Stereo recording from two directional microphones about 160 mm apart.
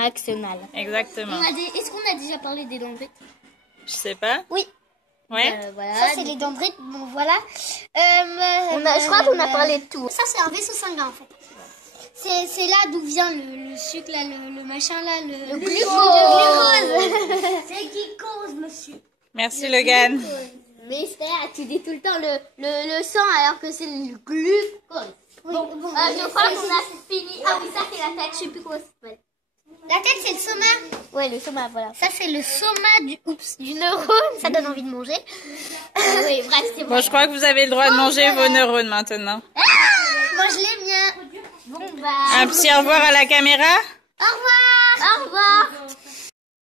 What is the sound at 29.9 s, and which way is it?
A woman's voice, 45° right (ahead or behind).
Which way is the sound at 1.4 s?
65° left (ahead or behind).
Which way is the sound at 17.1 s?
65° left (ahead or behind).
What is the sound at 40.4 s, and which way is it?
A child's voice, 20° right (ahead or behind).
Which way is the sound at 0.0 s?
55° left (ahead or behind).